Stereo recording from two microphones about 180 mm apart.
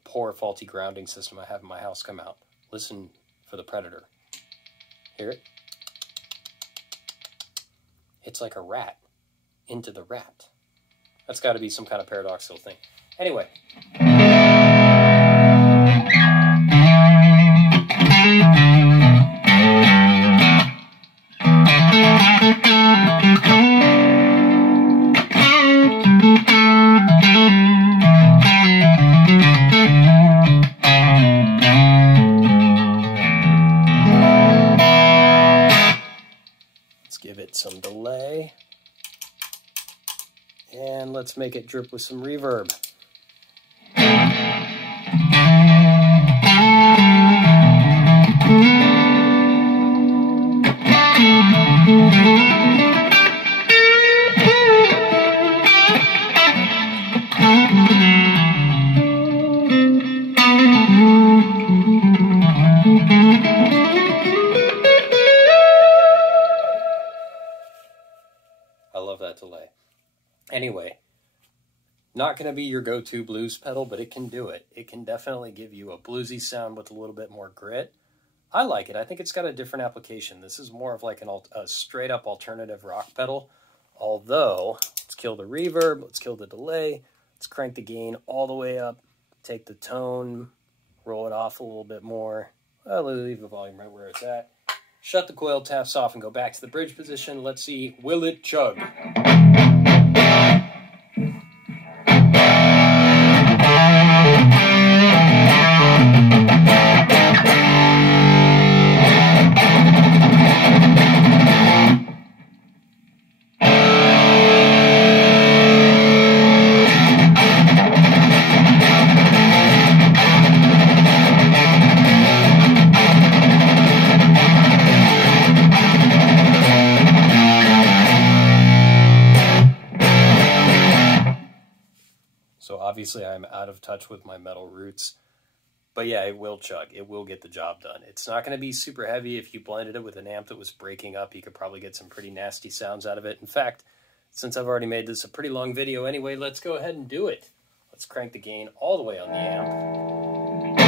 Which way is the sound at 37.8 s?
25° right (ahead or behind).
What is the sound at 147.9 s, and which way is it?
Speech, 15° right (ahead or behind).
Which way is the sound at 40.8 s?
20° right (ahead or behind).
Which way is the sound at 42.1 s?
15° right (ahead or behind).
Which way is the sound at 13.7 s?
60° left (ahead or behind).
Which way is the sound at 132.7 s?
30° right (ahead or behind).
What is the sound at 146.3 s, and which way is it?
Speech, 5° left (ahead or behind).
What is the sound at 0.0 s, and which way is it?
Speech, 25° right (ahead or behind).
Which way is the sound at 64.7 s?
60° left (ahead or behind).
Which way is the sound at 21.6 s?
60° left (ahead or behind).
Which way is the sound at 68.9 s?
25° right (ahead or behind).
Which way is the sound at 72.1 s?
25° right (ahead or behind).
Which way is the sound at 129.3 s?
55° left (ahead or behind).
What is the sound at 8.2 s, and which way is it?
Speech, 25° right (ahead or behind).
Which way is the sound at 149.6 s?
60° left (ahead or behind).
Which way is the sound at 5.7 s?
25° right (ahead or behind).